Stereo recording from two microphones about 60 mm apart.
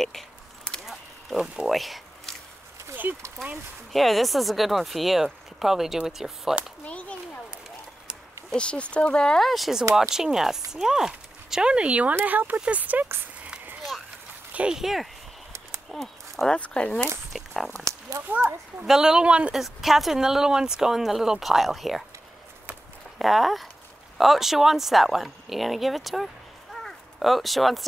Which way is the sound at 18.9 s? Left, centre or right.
Centre.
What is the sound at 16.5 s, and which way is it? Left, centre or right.
Speech, left.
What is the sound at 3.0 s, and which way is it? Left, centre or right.
Speech, right.